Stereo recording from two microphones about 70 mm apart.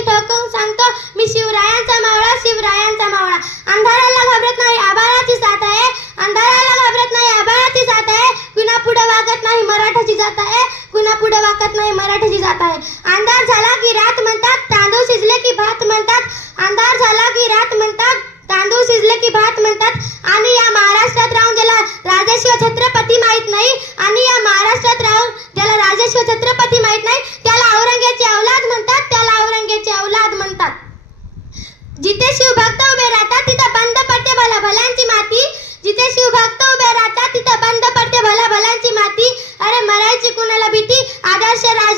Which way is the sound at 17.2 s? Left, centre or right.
Left.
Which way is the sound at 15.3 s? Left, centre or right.
Left.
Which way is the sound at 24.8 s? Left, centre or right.
Left.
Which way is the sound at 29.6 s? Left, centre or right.
Left.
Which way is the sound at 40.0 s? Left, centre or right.
Left.